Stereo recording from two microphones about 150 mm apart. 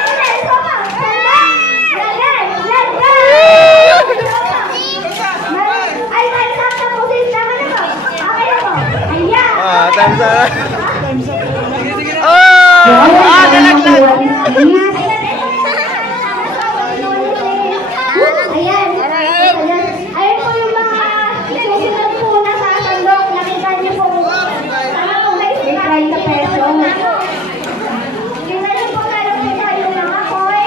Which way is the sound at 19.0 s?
75° right (ahead or behind).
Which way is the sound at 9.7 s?
10° right (ahead or behind).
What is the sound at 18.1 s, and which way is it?
Children playing, 25° right (ahead or behind).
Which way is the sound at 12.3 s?
Centre (ahead or behind).